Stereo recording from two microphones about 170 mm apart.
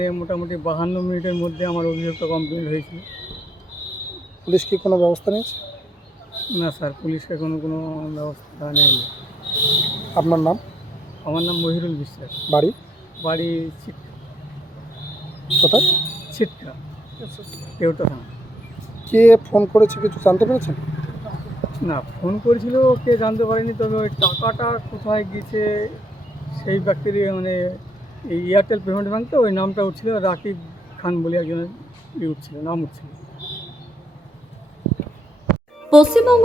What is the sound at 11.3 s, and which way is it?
Speech, 35° left (ahead or behind).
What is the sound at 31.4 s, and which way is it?
Speech, 25° left (ahead or behind).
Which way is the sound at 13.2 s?
40° left (ahead or behind).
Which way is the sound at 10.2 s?
15° left (ahead or behind).